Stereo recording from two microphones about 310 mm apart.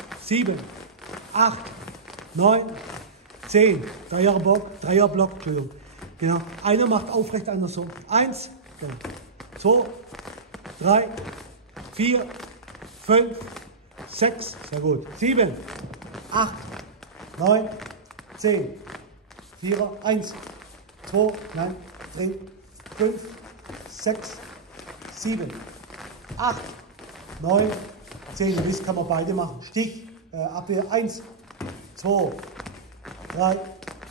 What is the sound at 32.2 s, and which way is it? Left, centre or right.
Walk, centre.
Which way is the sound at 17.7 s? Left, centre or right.
Centre.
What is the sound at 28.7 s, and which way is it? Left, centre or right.
A man's voice, centre.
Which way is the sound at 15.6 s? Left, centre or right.
Centre.